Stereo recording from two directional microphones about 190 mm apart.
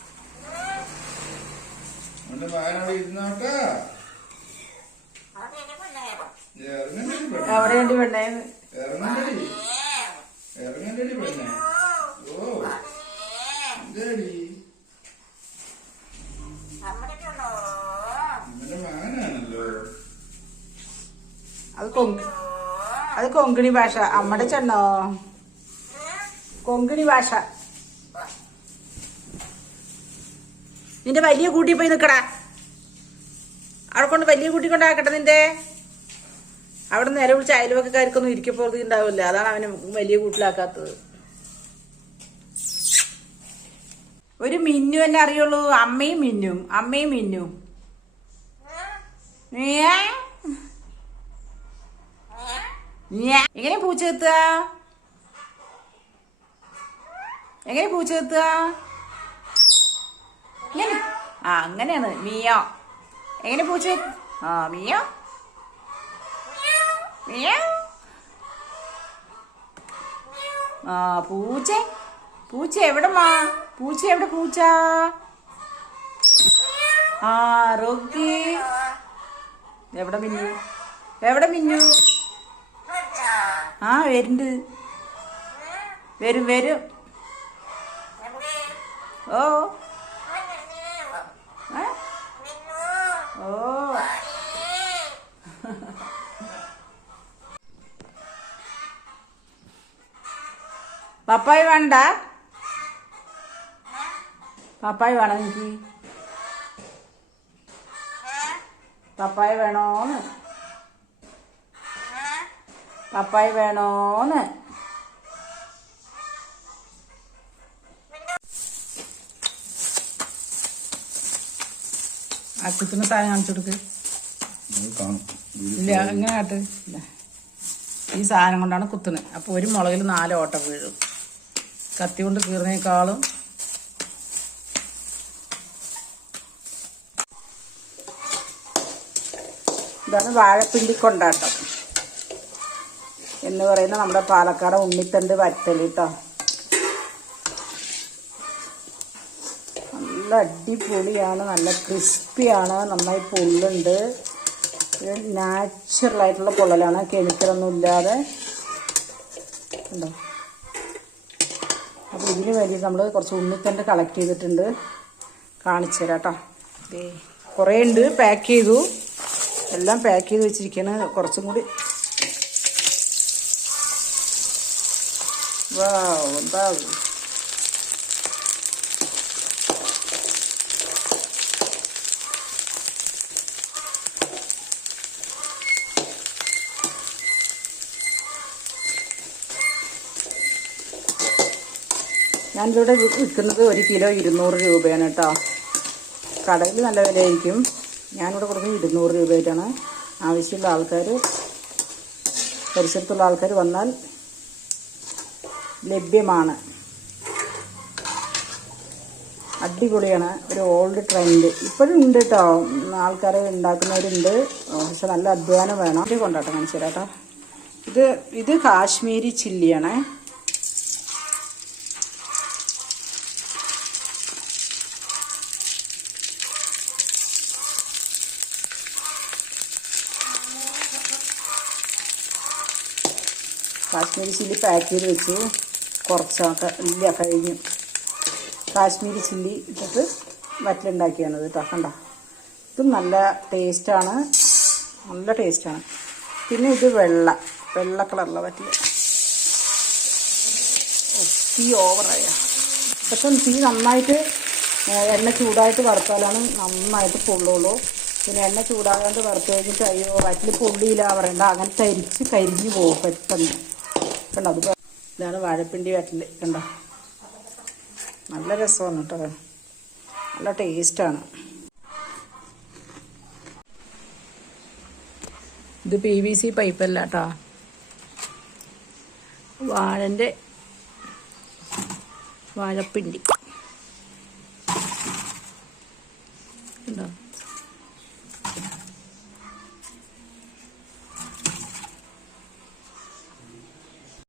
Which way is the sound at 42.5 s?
Centre (ahead or behind).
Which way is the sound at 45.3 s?
5° left (ahead or behind).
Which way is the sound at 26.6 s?
10° left (ahead or behind).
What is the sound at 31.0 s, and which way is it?
Speech, centre (ahead or behind).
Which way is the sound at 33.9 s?
Centre (ahead or behind).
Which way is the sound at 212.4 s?
15° right (ahead or behind).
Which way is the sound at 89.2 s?
Centre (ahead or behind).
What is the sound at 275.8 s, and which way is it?
Speech, 25° left (ahead or behind).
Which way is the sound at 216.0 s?
Centre (ahead or behind).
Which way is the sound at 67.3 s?
Centre (ahead or behind).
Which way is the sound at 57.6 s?
Centre (ahead or behind).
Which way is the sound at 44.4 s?
5° left (ahead or behind).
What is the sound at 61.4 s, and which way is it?
A woman's voice, centre (ahead or behind).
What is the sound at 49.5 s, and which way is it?
A child's voice, 5° left (ahead or behind).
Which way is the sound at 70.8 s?
5° left (ahead or behind).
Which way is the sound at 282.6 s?
5° left (ahead or behind).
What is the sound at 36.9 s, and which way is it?
A woman's voice, centre (ahead or behind).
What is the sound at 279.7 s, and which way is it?
Speech, 5° left (ahead or behind).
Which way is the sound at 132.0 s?
Centre (ahead or behind).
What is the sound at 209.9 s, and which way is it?
Speech, 15° right (ahead or behind).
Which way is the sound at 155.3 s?
15° right (ahead or behind).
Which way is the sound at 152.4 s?
15° right (ahead or behind).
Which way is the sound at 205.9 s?
15° right (ahead or behind).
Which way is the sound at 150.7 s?
20° right (ahead or behind).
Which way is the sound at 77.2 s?
5° left (ahead or behind).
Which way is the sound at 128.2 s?
Centre (ahead or behind).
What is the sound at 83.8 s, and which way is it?
Female singing, centre (ahead or behind).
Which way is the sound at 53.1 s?
5° left (ahead or behind).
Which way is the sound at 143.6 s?
10° right (ahead or behind).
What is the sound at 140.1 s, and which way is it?
Speech, 10° right (ahead or behind).